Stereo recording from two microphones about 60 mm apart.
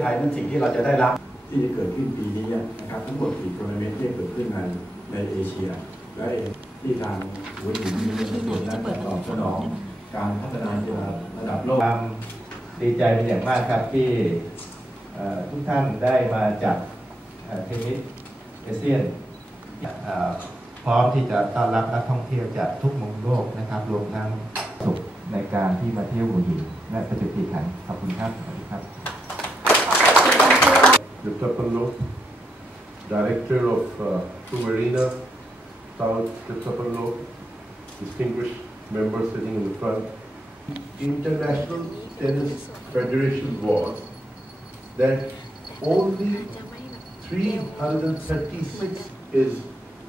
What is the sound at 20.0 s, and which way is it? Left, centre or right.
Speech, centre.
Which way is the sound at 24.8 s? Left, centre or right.
Centre.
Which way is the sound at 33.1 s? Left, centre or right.
Right.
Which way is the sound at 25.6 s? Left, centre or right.
Right.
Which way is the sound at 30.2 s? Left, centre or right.
Centre.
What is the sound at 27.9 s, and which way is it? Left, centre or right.
Speech, centre.